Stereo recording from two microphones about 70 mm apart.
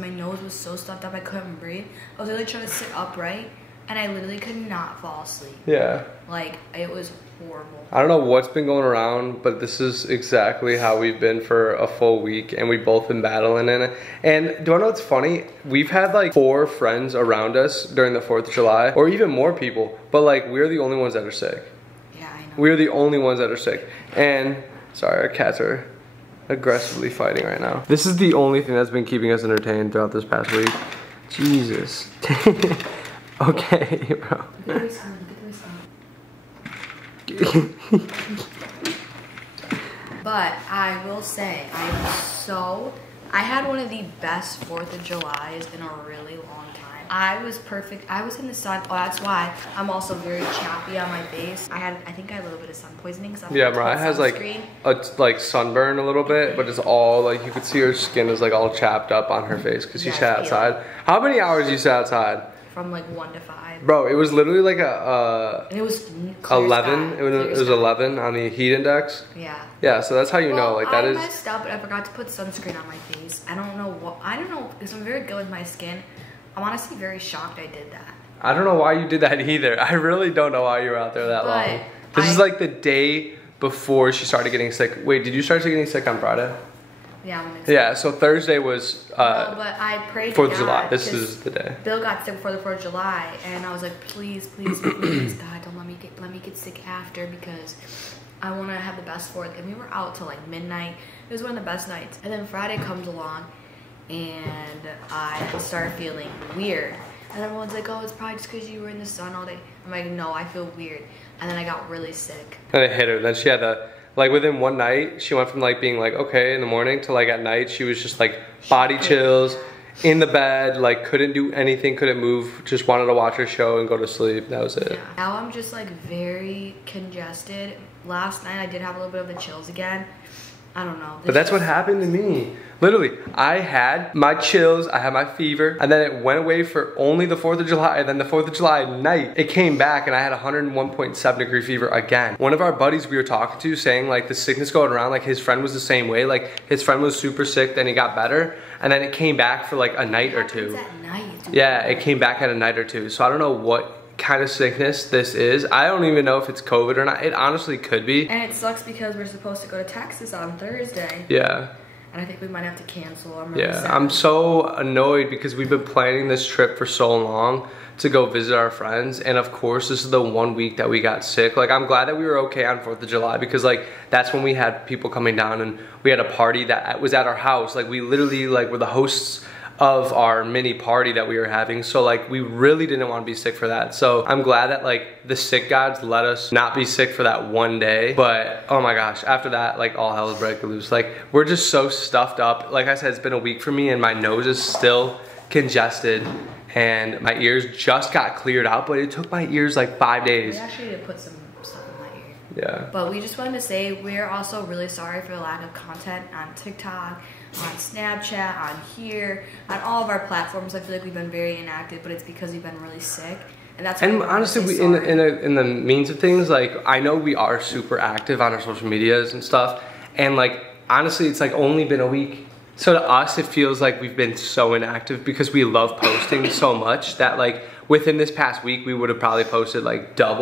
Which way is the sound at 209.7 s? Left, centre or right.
Left.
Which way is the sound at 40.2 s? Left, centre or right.
Left.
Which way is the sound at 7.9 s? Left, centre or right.
Centre.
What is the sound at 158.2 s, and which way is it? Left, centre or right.
A woman's voice, left.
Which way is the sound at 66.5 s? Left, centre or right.
Centre.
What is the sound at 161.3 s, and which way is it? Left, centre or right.
Speech, centre.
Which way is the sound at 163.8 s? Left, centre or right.
Centre.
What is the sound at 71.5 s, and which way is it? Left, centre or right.
A woman's voice, centre.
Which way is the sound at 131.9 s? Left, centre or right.
Centre.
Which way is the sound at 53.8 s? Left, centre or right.
Centre.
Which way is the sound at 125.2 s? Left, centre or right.
Centre.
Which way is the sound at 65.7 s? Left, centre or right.
Centre.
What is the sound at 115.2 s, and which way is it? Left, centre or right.
A man's voice, centre.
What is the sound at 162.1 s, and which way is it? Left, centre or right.
Speech, left.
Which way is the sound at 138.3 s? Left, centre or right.
Centre.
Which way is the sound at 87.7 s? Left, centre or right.
Centre.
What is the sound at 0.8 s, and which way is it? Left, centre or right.
A woman's voice, left.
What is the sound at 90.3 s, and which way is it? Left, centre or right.
Speech, centre.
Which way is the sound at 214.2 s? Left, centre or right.
Centre.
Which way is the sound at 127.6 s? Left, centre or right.
Centre.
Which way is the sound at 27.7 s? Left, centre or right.
Centre.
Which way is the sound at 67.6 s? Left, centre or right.
Centre.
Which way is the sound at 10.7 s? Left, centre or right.
Right.